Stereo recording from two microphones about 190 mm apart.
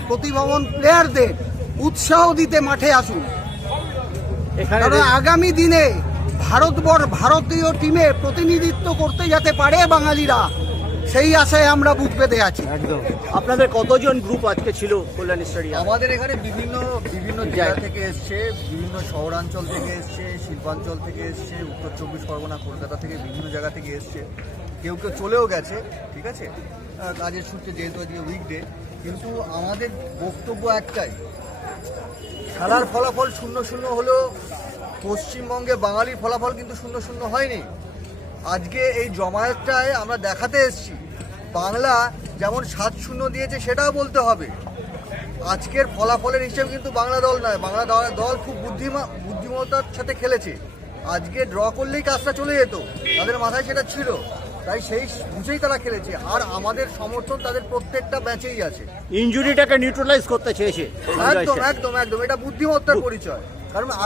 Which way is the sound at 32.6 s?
10° right (ahead or behind).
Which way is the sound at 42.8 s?
Centre (ahead or behind).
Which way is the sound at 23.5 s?
10° right (ahead or behind).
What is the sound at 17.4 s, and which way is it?
Speech, 10° right (ahead or behind).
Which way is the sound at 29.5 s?
50° right (ahead or behind).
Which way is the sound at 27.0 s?
25° right (ahead or behind).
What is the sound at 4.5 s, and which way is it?
Speech, centre (ahead or behind).